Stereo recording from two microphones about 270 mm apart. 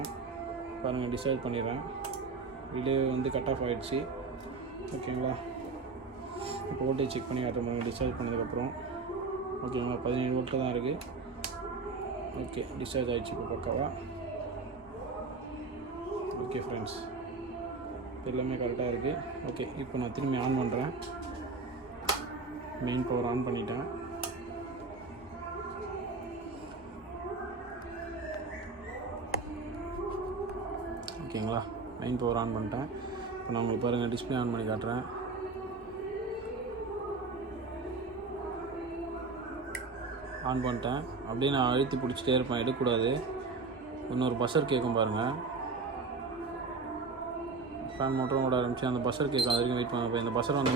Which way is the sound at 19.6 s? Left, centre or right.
Centre.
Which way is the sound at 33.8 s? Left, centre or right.
Centre.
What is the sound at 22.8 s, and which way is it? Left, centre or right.
Speech, centre.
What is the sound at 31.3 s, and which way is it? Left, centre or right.
Speech, centre.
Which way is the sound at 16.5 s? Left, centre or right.
Right.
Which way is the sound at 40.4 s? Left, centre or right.
Centre.